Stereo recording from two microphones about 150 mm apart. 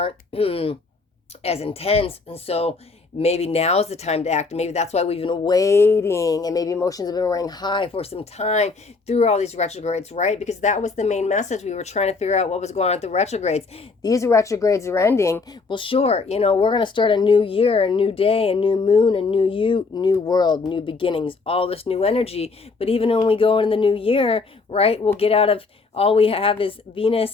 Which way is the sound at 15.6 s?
35° left (ahead or behind).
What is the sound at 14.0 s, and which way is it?
Speech, 20° left (ahead or behind).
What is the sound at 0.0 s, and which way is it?
Speech, 40° left (ahead or behind).